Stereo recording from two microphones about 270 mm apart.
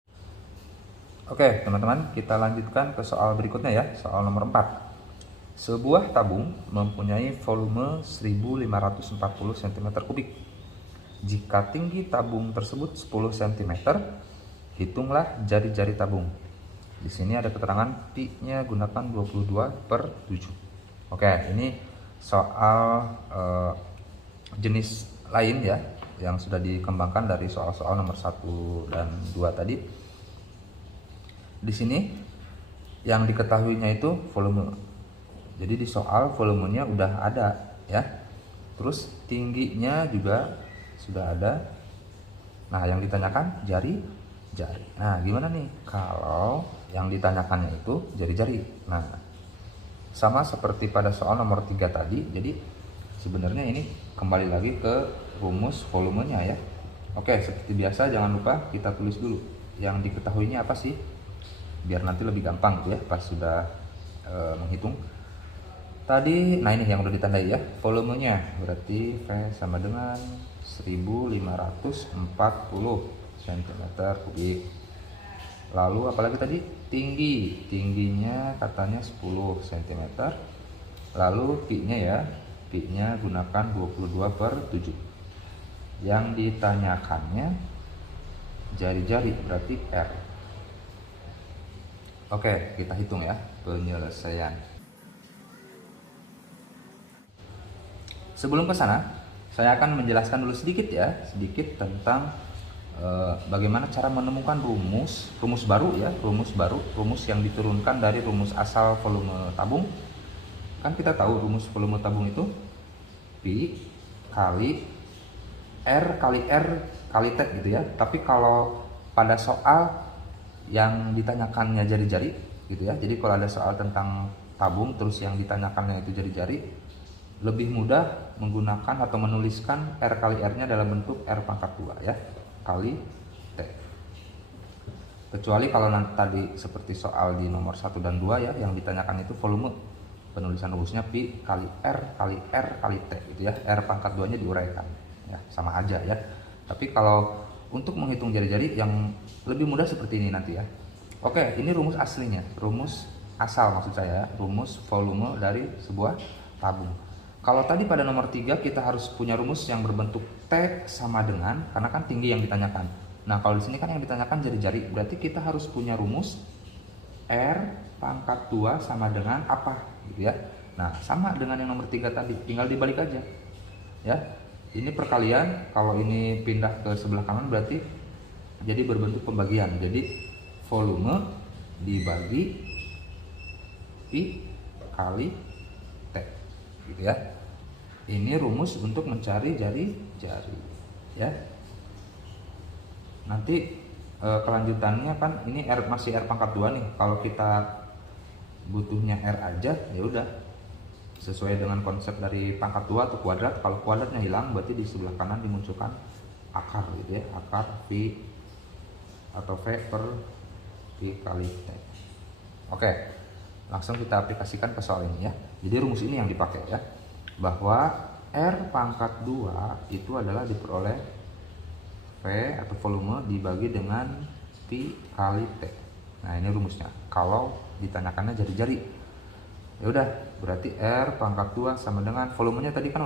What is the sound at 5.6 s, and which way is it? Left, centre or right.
A man's voice, centre.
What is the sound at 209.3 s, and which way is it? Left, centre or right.
A man's voice, centre.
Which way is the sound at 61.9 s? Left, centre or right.
Centre.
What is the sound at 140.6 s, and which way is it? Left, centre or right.
Speech, centre.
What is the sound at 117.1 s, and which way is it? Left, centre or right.
A man's voice, centre.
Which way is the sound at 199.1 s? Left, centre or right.
Centre.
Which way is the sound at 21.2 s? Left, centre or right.
Centre.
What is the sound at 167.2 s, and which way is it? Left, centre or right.
A man's voice, right.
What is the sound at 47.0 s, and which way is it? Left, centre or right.
A man's voice, centre.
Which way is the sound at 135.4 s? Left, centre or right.
Centre.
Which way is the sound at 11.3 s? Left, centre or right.
Centre.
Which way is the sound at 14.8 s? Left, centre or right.
Centre.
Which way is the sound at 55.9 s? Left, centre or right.
Right.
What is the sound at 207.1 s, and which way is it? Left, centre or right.
A man's voice, centre.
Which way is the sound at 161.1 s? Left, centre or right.
Centre.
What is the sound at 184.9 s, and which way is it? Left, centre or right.
Speech, centre.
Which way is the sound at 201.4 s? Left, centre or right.
Centre.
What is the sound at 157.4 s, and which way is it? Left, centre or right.
Speech, centre.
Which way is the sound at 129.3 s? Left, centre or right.
Centre.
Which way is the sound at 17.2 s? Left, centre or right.
Centre.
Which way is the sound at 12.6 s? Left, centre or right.
Centre.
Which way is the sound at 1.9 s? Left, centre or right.
Centre.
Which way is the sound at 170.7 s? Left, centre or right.
Centre.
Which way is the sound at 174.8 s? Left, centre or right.
Centre.